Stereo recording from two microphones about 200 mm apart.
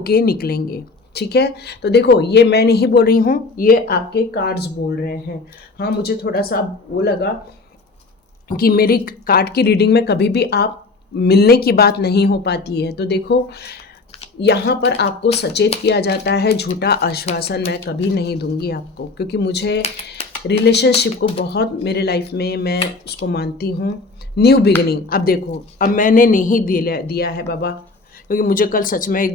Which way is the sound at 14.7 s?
55° left (ahead or behind).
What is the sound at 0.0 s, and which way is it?
Speech, 50° left (ahead or behind).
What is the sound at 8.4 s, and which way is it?
Speech, 45° left (ahead or behind).